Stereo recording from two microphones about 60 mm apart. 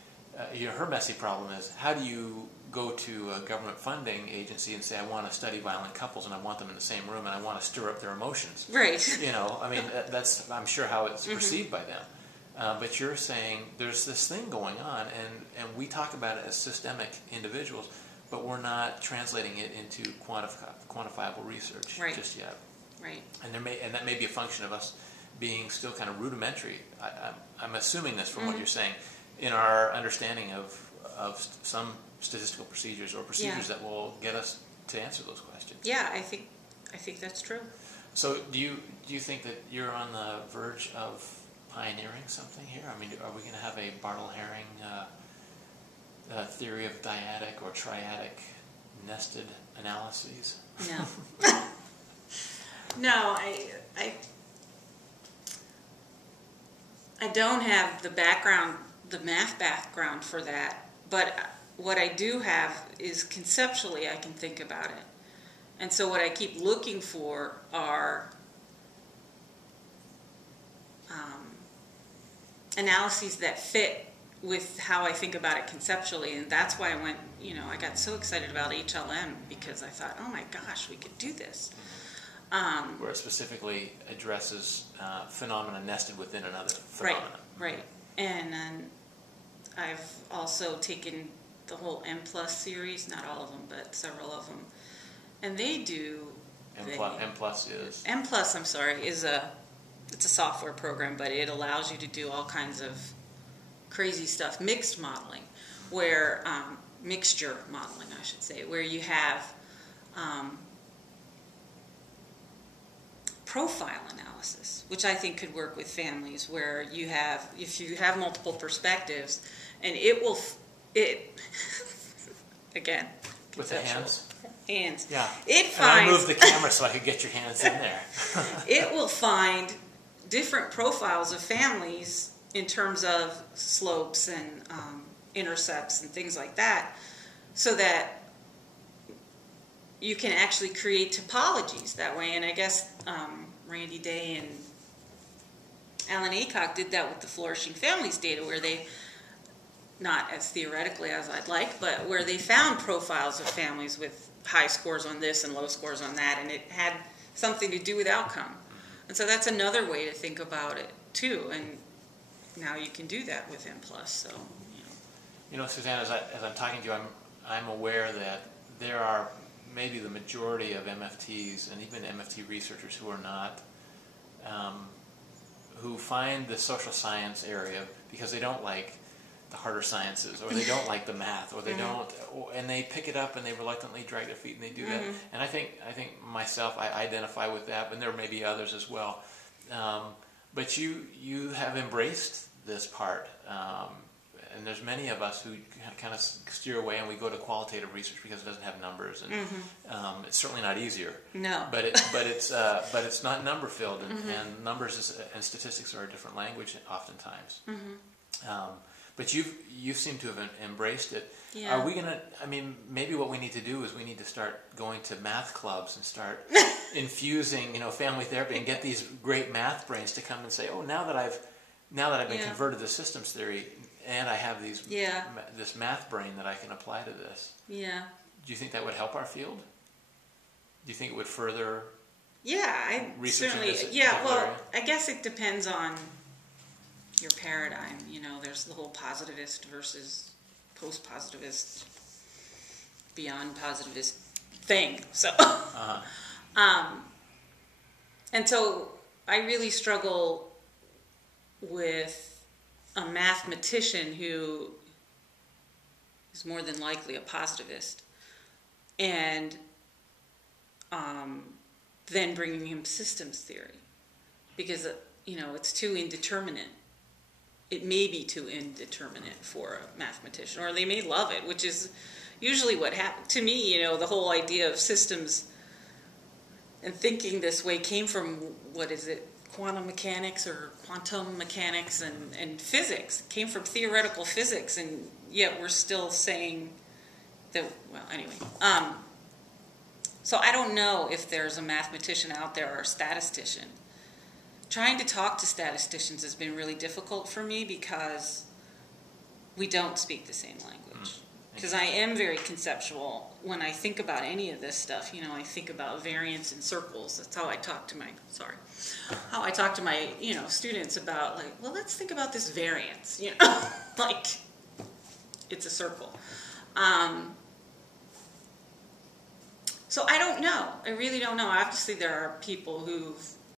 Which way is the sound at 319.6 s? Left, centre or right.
Centre.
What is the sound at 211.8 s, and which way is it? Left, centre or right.
Speech, right.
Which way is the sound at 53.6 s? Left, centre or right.
Centre.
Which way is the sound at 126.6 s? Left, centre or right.
Right.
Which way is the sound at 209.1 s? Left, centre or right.
Right.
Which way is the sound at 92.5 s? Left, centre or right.
Centre.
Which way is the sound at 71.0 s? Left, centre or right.
Centre.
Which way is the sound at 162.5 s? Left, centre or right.
Centre.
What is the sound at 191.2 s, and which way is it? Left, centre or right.
Speech, right.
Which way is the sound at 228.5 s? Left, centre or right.
Right.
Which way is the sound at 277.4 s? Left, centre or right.
Centre.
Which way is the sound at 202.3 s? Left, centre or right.
Right.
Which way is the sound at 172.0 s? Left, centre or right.
Right.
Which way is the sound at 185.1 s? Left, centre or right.
Right.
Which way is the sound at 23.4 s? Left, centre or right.
Right.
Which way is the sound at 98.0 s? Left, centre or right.
Centre.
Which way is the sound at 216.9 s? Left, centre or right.
Right.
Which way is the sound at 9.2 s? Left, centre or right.
Right.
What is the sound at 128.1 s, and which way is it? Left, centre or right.
Speech, centre.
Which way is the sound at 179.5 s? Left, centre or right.
Right.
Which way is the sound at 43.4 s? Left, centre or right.
Right.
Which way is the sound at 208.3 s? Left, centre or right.
Right.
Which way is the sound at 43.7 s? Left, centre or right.
Right.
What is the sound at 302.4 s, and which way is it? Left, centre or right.
Speech, centre.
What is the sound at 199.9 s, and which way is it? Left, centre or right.
Speech, right.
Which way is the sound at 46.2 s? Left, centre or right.
Right.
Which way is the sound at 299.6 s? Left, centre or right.
Centre.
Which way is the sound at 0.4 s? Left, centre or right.
Right.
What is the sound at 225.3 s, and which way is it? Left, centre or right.
Speech, right.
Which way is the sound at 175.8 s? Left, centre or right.
Right.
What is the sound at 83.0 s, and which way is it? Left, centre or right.
Speech, right.